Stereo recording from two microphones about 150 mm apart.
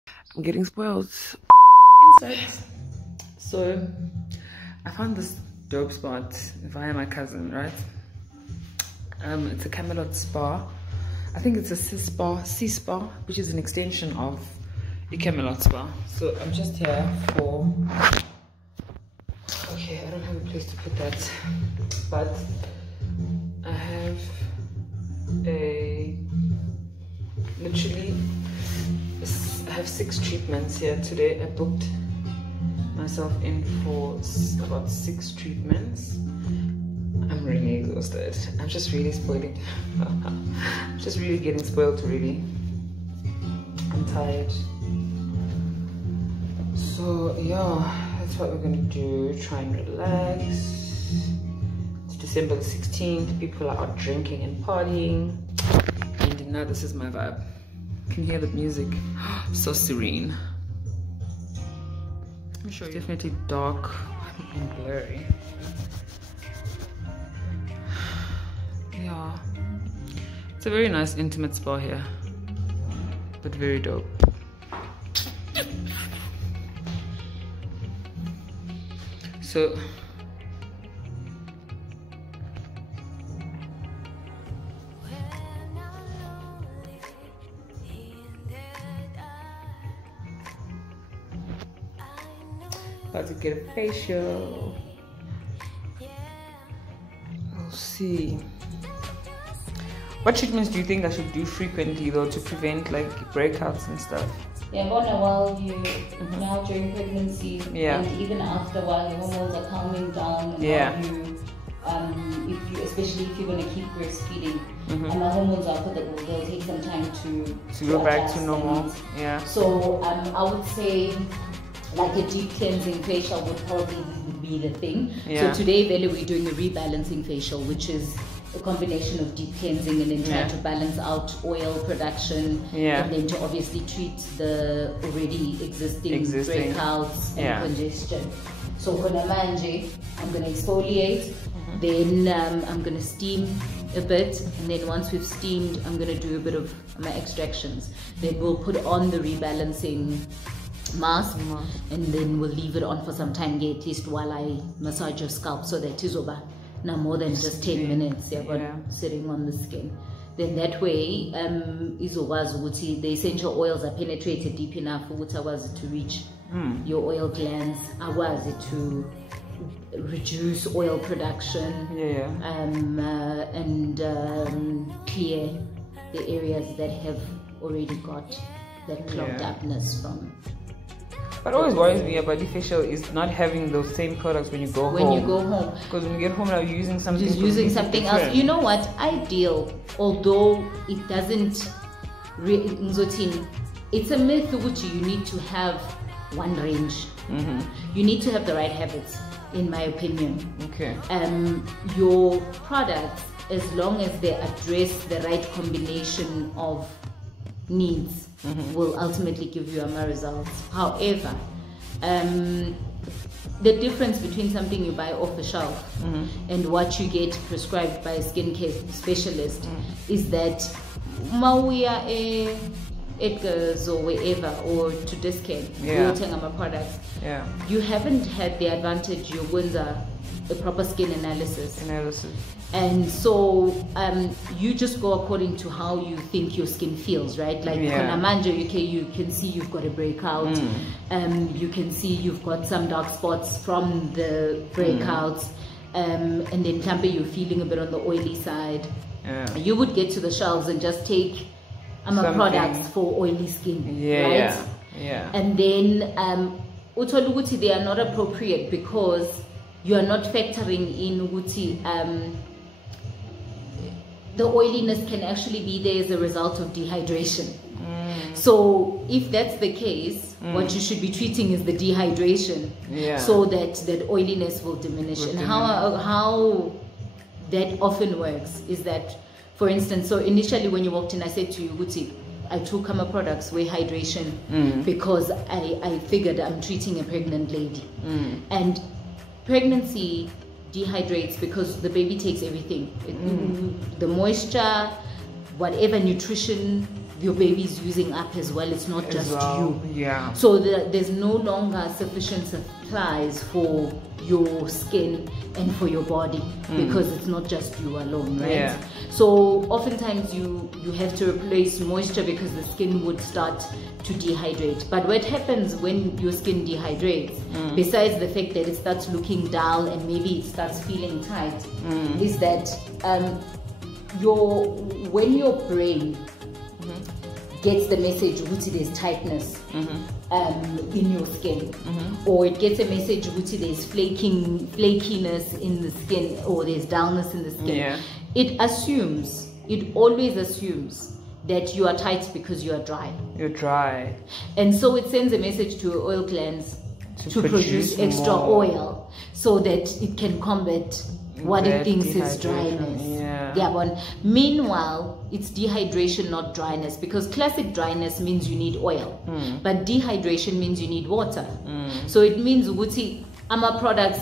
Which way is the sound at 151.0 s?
Centre (ahead or behind).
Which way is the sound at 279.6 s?
Centre (ahead or behind).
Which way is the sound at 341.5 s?
5° left (ahead or behind).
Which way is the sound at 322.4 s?
25° left (ahead or behind).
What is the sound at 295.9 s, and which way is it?
A woman's voice, centre (ahead or behind).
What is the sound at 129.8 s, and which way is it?
Speech, 5° left (ahead or behind).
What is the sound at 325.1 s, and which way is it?
A woman's voice, 20° left (ahead or behind).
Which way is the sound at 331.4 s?
Centre (ahead or behind).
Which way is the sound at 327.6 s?
25° left (ahead or behind).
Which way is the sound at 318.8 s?
Centre (ahead or behind).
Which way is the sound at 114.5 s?
Centre (ahead or behind).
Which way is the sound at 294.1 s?
5° left (ahead or behind).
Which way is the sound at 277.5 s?
5° left (ahead or behind).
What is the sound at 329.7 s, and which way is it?
Music, 10° left (ahead or behind).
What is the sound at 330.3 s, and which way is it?
Music, 20° left (ahead or behind).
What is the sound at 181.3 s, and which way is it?
Speech, centre (ahead or behind).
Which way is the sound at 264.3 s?
5° left (ahead or behind).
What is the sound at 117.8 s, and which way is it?
Speech, centre (ahead or behind).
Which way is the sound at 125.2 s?
5° left (ahead or behind).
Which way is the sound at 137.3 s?
5° left (ahead or behind).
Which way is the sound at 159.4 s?
10° left (ahead or behind).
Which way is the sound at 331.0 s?
20° left (ahead or behind).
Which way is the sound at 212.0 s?
Centre (ahead or behind).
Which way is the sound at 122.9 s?
Centre (ahead or behind).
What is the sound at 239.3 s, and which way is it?
A woman's voice, 15° left (ahead or behind).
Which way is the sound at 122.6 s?
15° left (ahead or behind).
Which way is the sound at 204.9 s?
Centre (ahead or behind).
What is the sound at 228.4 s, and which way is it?
A woman's voice, 5° left (ahead or behind).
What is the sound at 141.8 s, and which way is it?
A woman's voice, centre (ahead or behind).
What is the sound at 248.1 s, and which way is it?
A woman's voice, centre (ahead or behind).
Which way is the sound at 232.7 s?
Centre (ahead or behind).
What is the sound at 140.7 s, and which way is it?
A woman's voice, 15° left (ahead or behind).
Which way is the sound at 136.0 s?
5° left (ahead or behind).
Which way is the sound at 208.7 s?
Centre (ahead or behind).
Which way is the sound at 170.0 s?
10° left (ahead or behind).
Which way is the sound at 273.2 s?
Centre (ahead or behind).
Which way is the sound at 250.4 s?
10° left (ahead or behind).